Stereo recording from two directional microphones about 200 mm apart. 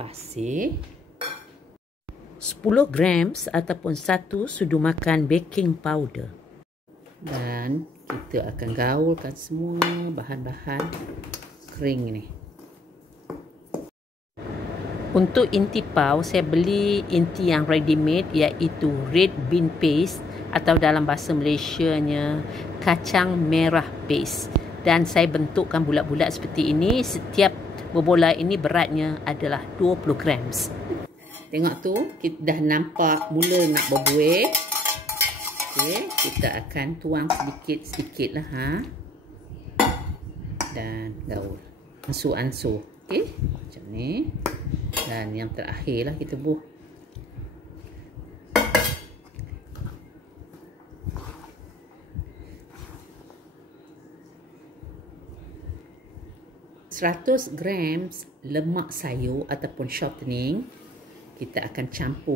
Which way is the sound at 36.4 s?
50° right (ahead or behind).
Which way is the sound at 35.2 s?
10° right (ahead or behind).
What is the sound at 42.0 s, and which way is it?
A woman's voice, 55° right (ahead or behind).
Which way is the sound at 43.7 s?
55° right (ahead or behind).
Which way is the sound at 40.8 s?
50° right (ahead or behind).